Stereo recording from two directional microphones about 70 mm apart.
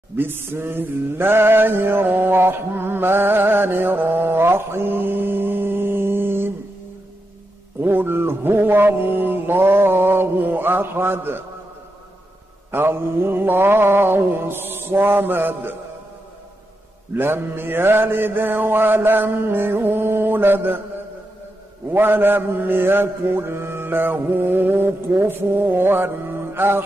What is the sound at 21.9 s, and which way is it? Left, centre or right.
Mantra, right.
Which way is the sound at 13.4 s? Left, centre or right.
Right.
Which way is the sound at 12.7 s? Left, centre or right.
Right.